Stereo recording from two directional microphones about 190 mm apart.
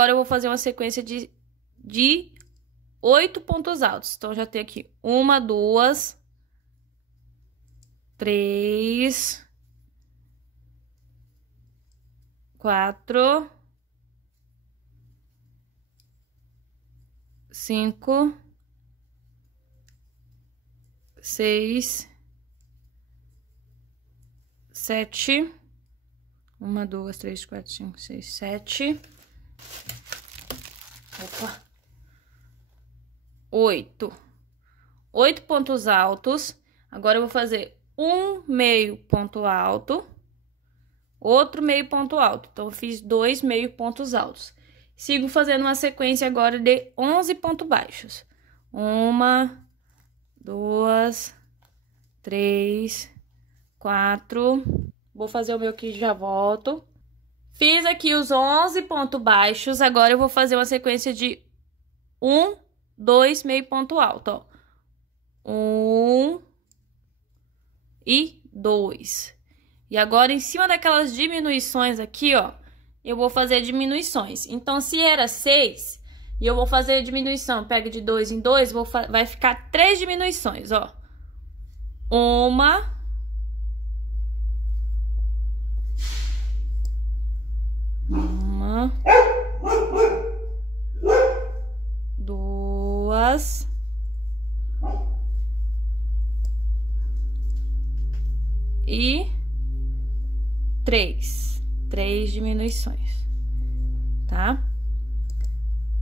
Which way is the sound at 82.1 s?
35° right (ahead or behind).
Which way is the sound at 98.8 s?
30° right (ahead or behind).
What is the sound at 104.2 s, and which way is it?
Speech, 30° right (ahead or behind).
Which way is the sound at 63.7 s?
50° right (ahead or behind).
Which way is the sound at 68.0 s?
45° right (ahead or behind).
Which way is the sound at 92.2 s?
35° right (ahead or behind).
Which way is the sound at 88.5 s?
35° right (ahead or behind).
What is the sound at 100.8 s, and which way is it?
A woman's voice, 30° right (ahead or behind).